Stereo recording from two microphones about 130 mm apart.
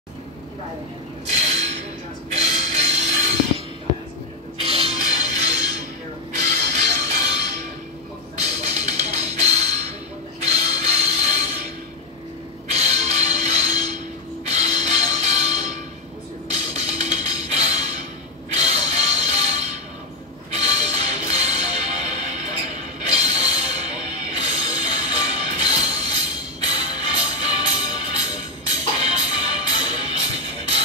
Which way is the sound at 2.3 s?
60° right (ahead or behind).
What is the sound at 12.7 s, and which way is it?
Music, 55° right (ahead or behind).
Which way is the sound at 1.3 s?
60° right (ahead or behind).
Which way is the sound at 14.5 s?
60° right (ahead or behind).